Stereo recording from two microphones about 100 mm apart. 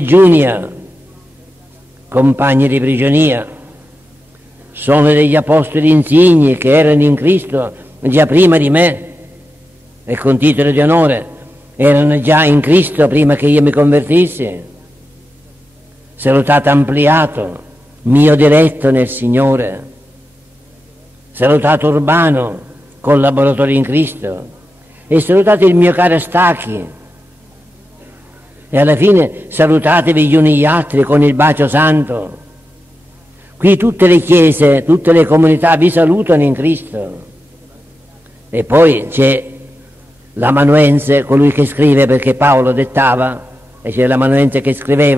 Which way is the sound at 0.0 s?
20° right (ahead or behind).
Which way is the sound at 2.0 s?
20° right (ahead or behind).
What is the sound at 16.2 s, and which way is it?
A man's voice, 20° right (ahead or behind).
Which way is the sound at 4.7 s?
20° right (ahead or behind).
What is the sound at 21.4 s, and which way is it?
A man's voice, 20° right (ahead or behind).